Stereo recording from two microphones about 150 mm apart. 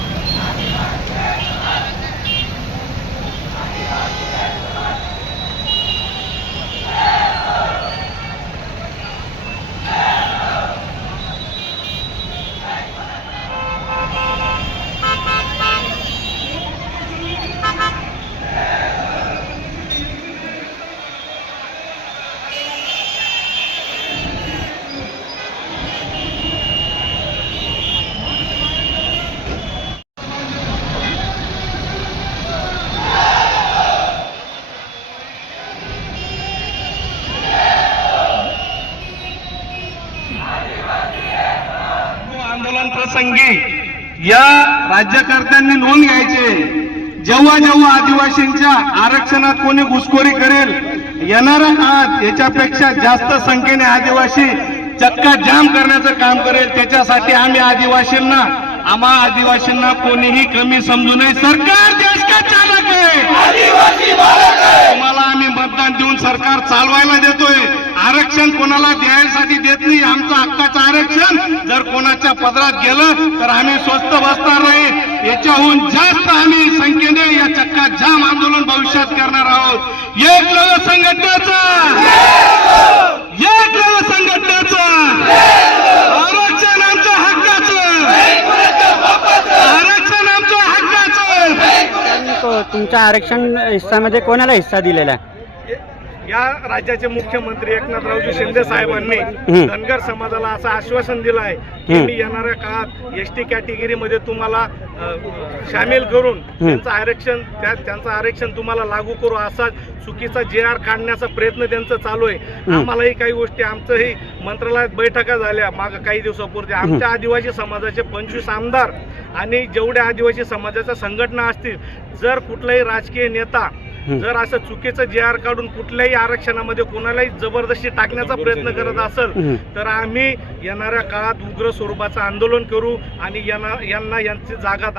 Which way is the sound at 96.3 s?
Centre (ahead or behind).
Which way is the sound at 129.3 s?
25° left (ahead or behind).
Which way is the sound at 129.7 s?
Centre (ahead or behind).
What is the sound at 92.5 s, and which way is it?
Speech, 25° left (ahead or behind).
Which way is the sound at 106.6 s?
25° left (ahead or behind).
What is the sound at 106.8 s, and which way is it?
Speech, centre (ahead or behind).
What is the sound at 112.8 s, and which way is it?
A man's voice, 5° left (ahead or behind).